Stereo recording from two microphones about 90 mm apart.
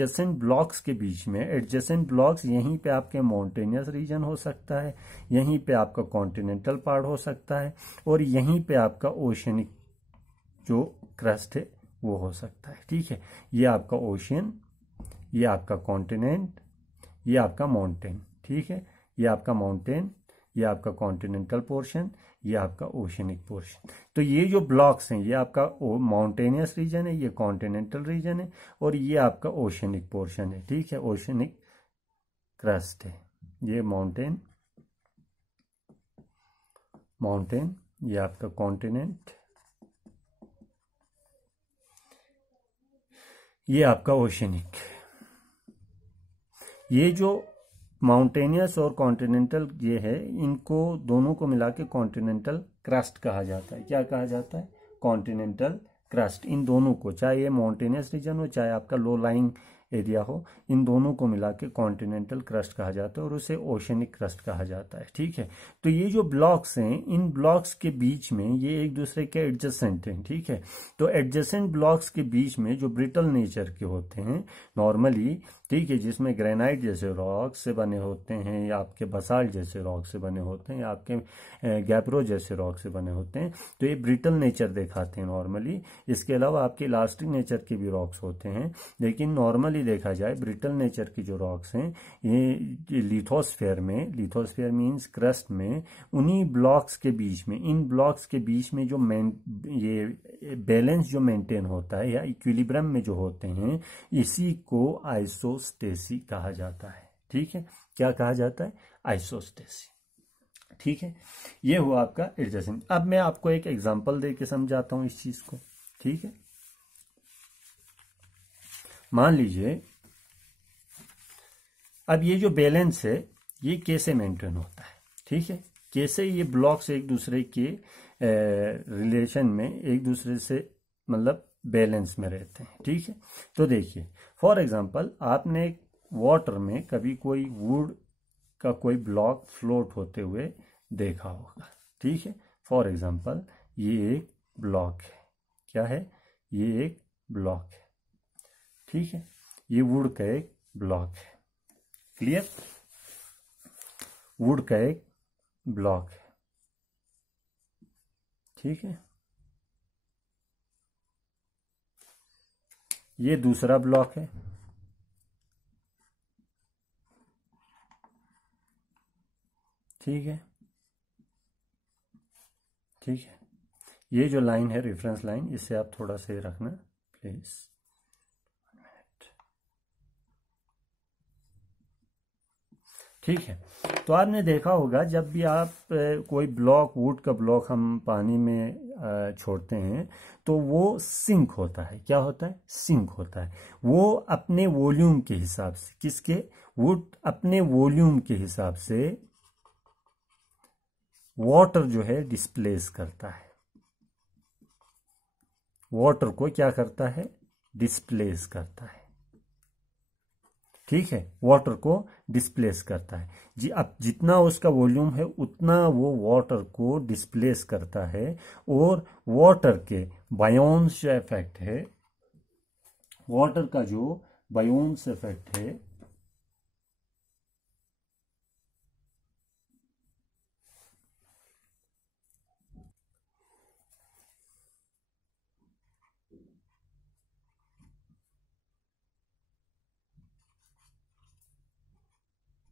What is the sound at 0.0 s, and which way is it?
Speech, 25° right (ahead or behind).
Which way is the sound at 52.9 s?
Centre (ahead or behind).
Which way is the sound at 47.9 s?
30° right (ahead or behind).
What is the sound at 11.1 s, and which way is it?
Speech, 25° right (ahead or behind).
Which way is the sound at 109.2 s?
Centre (ahead or behind).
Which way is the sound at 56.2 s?
Centre (ahead or behind).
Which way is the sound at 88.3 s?
20° right (ahead or behind).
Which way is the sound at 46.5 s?
30° right (ahead or behind).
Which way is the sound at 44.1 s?
25° right (ahead or behind).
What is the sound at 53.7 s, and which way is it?
Speech, 20° left (ahead or behind).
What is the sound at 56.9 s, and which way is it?
Speech, 20° right (ahead or behind).